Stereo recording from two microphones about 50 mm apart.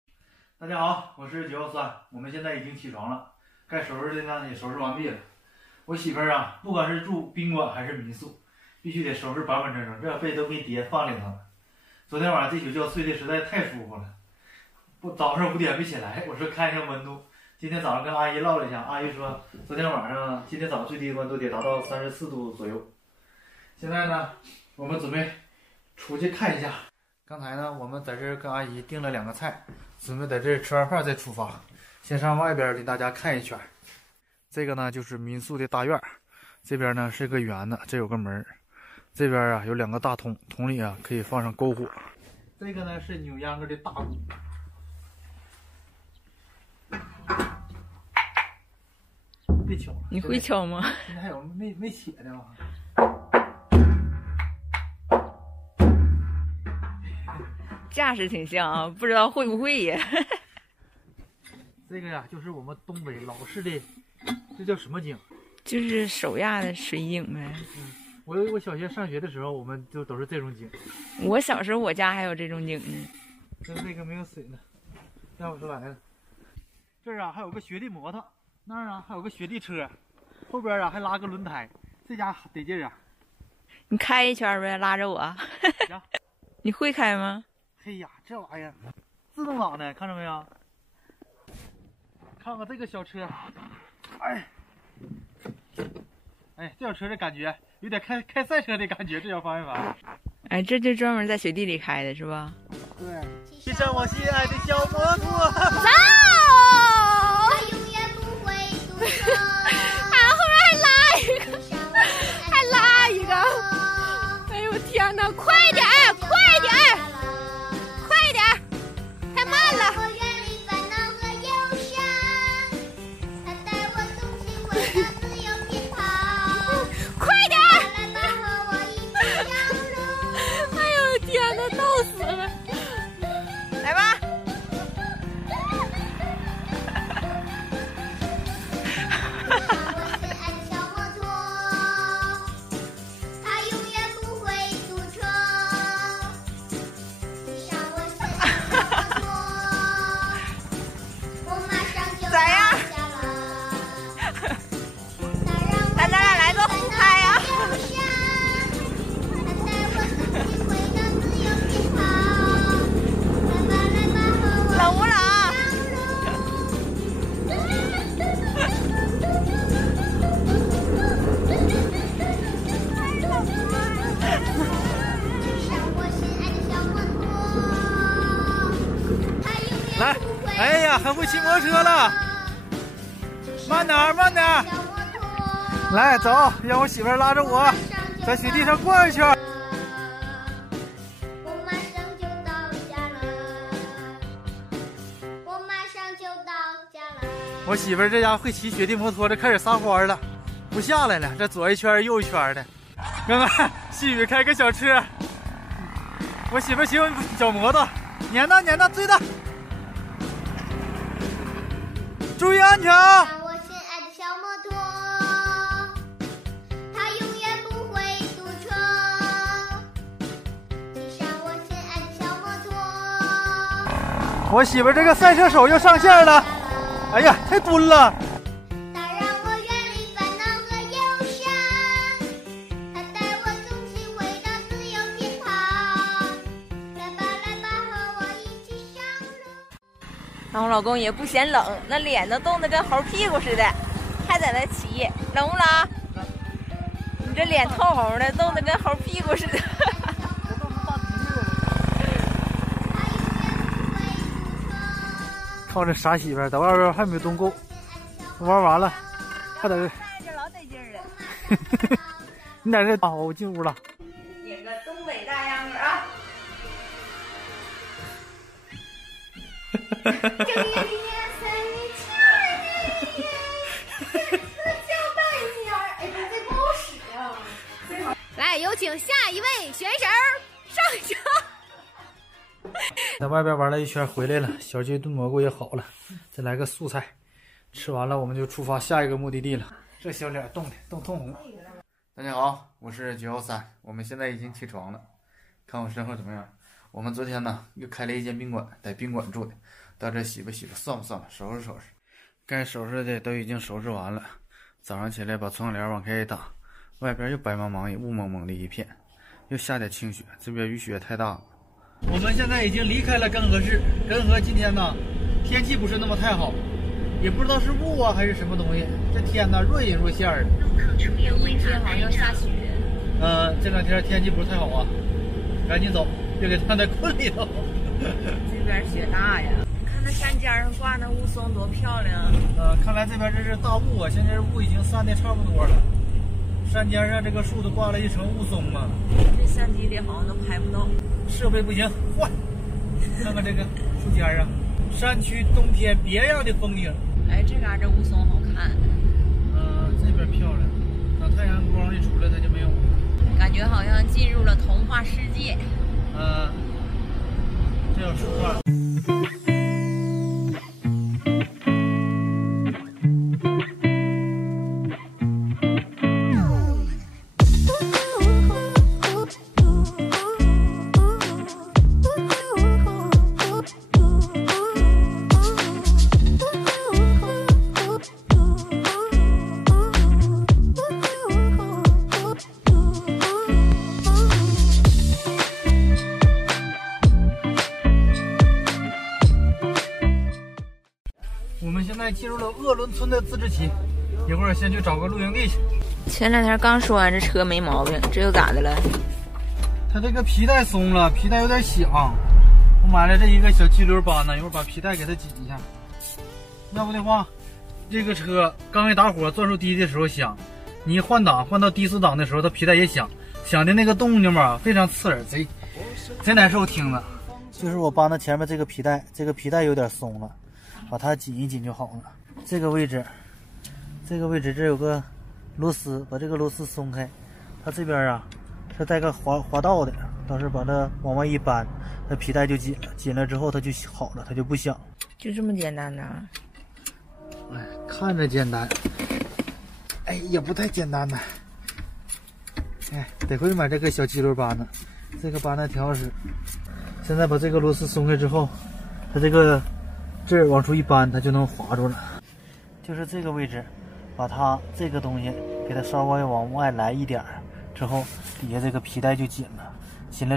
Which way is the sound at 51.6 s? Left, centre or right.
Left.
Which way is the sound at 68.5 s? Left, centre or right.
Centre.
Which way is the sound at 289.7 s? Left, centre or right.
Centre.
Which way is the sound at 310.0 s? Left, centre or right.
Left.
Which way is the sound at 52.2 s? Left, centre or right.
Left.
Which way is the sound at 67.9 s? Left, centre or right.
Centre.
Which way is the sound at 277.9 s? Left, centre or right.
Centre.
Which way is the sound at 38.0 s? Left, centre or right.
Centre.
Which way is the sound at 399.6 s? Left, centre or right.
Centre.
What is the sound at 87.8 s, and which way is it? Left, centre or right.
Speech, centre.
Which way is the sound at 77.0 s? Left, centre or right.
Centre.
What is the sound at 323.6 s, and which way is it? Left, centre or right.
Speech, centre.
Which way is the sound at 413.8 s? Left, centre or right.
Centre.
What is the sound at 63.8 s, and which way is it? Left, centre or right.
Music, right.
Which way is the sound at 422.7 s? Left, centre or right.
Left.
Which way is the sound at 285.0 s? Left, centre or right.
Left.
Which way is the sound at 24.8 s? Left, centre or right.
Right.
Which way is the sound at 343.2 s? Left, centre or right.
Left.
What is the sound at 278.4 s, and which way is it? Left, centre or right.
A woman's voice, centre.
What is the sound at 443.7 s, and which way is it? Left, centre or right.
Speech, left.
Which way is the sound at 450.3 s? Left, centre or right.
Left.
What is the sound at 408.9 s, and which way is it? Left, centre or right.
Speech, left.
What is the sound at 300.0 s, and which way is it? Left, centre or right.
Speech, centre.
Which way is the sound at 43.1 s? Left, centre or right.
Centre.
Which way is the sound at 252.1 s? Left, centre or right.
Right.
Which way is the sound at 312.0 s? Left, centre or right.
Centre.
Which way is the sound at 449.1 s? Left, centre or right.
Left.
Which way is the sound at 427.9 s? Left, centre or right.
Centre.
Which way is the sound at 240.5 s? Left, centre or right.
Centre.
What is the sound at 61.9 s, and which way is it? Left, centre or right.
Speech, centre.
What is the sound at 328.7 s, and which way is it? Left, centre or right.
Speech, left.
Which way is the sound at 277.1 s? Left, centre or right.
Centre.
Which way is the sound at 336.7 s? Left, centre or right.
Left.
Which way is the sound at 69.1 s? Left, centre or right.
Centre.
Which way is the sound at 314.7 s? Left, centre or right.
Left.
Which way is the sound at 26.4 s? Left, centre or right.
Centre.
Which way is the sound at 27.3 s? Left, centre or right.
Left.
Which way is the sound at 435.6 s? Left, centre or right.
Centre.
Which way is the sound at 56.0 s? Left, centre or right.
Right.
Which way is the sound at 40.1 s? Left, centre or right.
Left.